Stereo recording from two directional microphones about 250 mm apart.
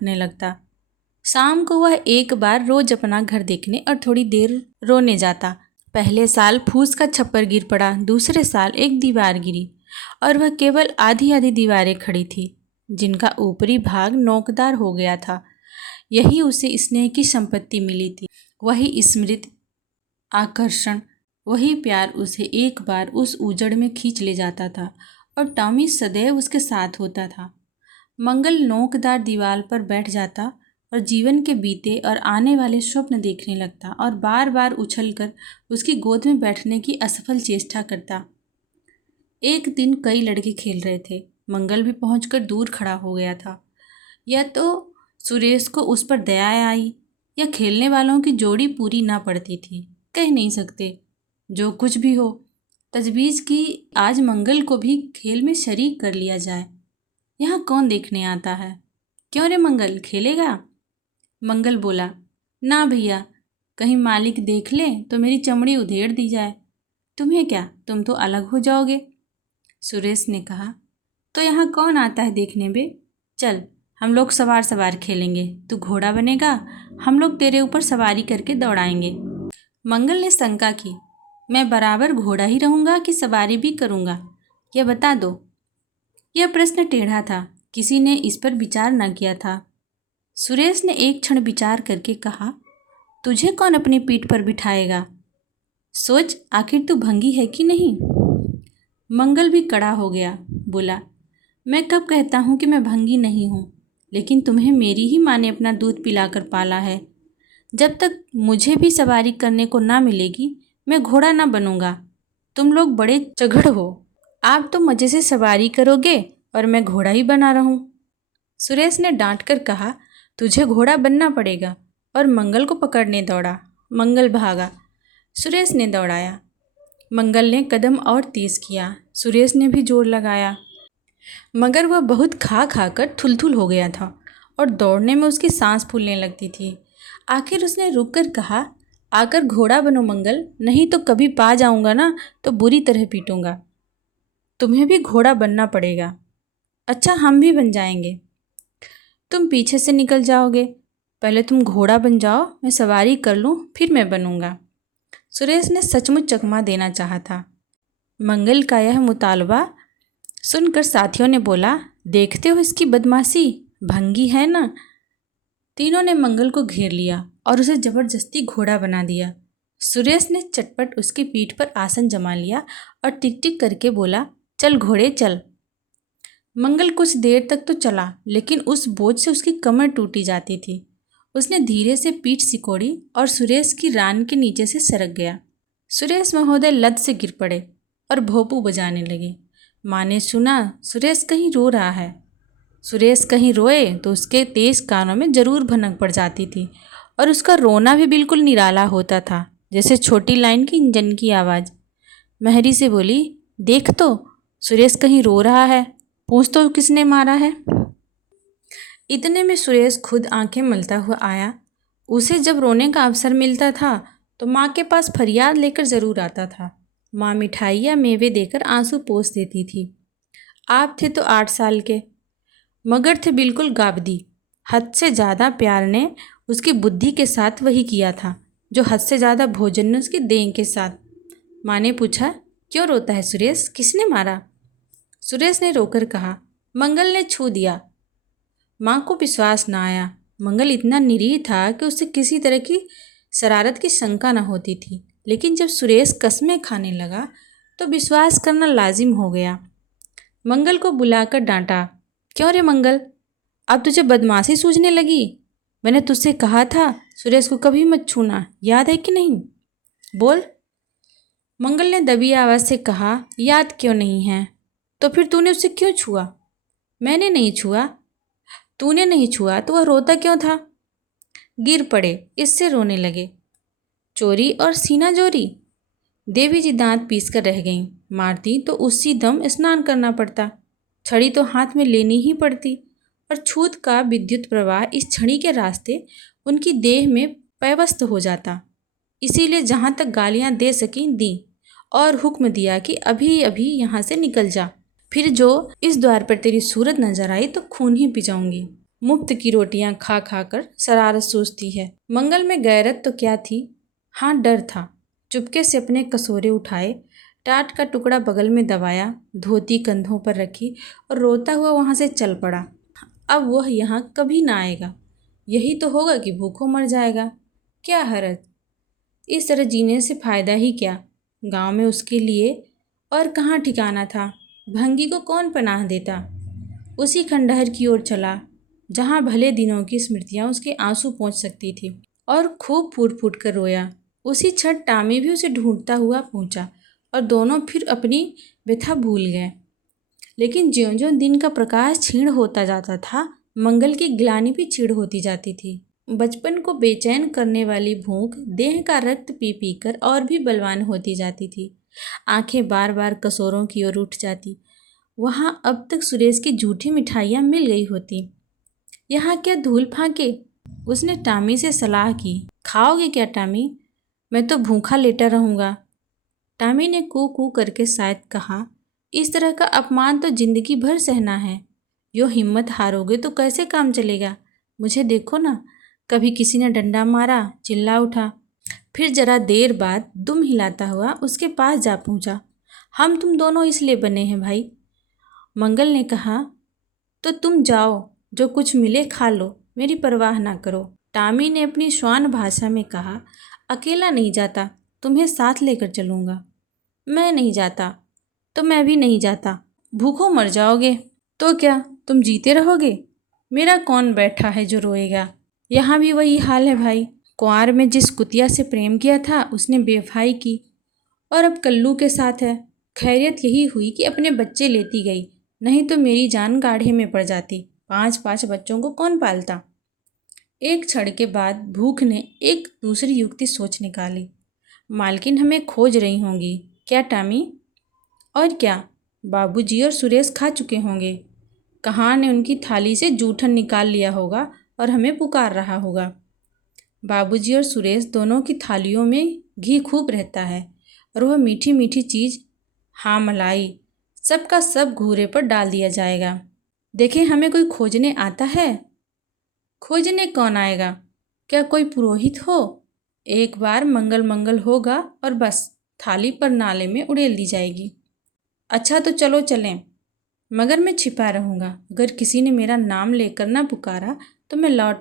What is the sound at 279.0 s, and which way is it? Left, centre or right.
A woman's voice, right.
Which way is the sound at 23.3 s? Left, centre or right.
Right.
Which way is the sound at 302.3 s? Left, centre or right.
Right.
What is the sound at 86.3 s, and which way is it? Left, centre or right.
A woman's voice, right.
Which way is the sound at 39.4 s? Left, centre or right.
Right.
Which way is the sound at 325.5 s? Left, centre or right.
Right.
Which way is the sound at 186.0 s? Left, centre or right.
Right.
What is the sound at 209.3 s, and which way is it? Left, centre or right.
A woman's voice, right.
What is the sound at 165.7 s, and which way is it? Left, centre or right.
A woman's voice, right.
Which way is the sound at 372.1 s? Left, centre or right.
Right.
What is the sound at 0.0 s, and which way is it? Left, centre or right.
A woman's voice, right.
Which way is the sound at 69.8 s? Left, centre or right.
Right.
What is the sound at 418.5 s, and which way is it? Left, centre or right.
A woman's voice, right.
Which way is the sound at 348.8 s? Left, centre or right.
Right.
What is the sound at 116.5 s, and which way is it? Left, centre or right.
A woman's voice, right.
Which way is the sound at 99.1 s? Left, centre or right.
Right.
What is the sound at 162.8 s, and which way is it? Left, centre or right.
A woman's voice, right.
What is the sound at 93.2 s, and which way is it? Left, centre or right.
A woman's voice, right.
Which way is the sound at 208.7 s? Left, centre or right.
Right.